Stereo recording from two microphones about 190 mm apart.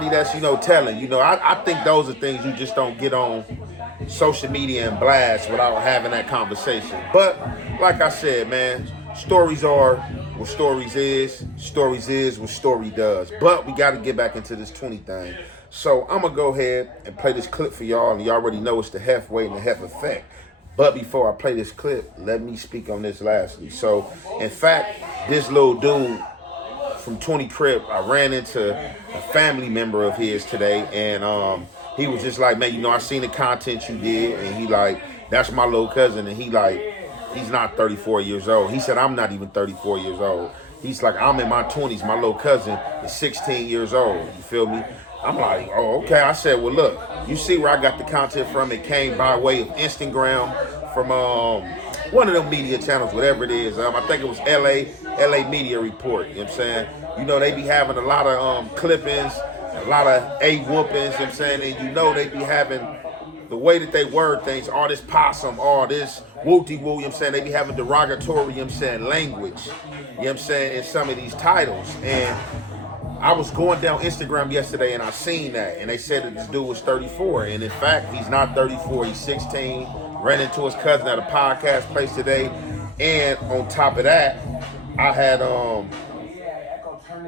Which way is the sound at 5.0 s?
15° right (ahead or behind).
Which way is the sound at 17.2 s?
15° right (ahead or behind).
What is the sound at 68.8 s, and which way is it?
Speech, 10° right (ahead or behind).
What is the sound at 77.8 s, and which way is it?
Speech, 15° right (ahead or behind).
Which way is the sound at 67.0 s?
10° right (ahead or behind).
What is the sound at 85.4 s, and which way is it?
Speech, 45° right (ahead or behind).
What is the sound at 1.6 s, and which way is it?
Speech, 5° right (ahead or behind).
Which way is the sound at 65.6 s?
40° right (ahead or behind).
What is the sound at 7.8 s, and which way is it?
Speech, 15° right (ahead or behind).